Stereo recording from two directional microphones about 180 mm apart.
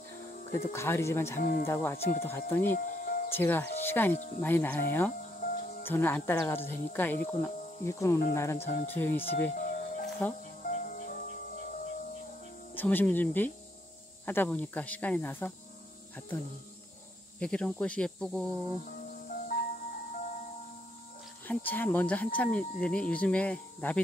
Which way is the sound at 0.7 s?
15° left (ahead or behind).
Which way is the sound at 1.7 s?
10° left (ahead or behind).